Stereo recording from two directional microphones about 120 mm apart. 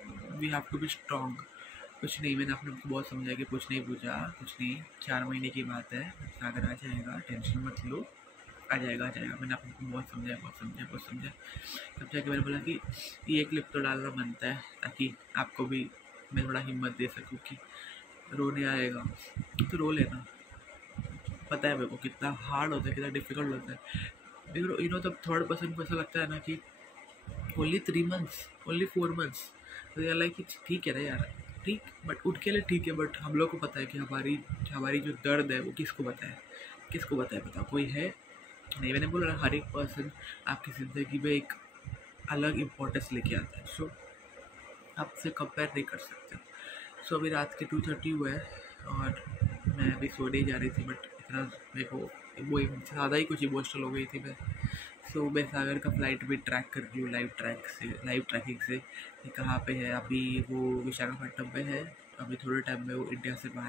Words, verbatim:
We have to be strong. कुछ नहीं, मैंने अपने बहुत समझा कि कुछ नहीं पूछा, कुछ नहीं, चार महीने की बात है, सागर आ जाएगा, टेंशन मत लो, आ जाएगा आ जाएगा। मैंने आपको बहुत समझा बहुत समझा बहुत समझा तब जाके मैंने बोला कि ये क्लिप तो डालना बनता है ताकि आपको भी मैं थोड़ा हिम्मत दे सकूँ कि रोने आएगा तो रो लेना। पता है मेरे को कितना हार्ड होता है, कितना डिफ़िकल्ट होता है। यू नो तब थर्ड पर्सन को ऐसा लगता है ना कि only three months only four months तो यार लाइक ठीक है ना यार, ठीक, बट उनके लिए ठीक है, बट हम लोग को पता है कि हमारी हमारी जो दर्द है वो किसको पता है, किसको पता है, पता कोई है नहीं। मैंने बोला हर एक पर्सन आपकी ज़िंदगी में एक अलग इम्पोर्टेंस लेके आता है, सो आपसे कंपेयर नहीं कर सकते। सो अभी रात के टू थर्टी हुआ है और मैं अभी सोने ही जा रही थी, बट इतना मेरे को वो ज़्यादा ही कुछ इमोशनल हो गई थी मैं। सो मैं सागर का फ़्लाइट भी ट्रैक कर रही हूँ लाइव ट्रैक से लाइव ट्रैकिंग से कि कहाँ पे है। अभी वो विशाखापट्टनम में है, अभी थोड़े टाइम में वो इंडिया से बाहर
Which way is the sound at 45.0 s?
10° right (ahead or behind).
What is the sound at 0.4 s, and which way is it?
Speech, 10° right (ahead or behind).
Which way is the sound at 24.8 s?
10° right (ahead or behind).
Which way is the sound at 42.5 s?
10° right (ahead or behind).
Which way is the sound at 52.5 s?
15° right (ahead or behind).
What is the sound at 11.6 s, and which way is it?
Speech, 10° right (ahead or behind).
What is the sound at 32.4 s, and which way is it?
Speech, 15° right (ahead or behind).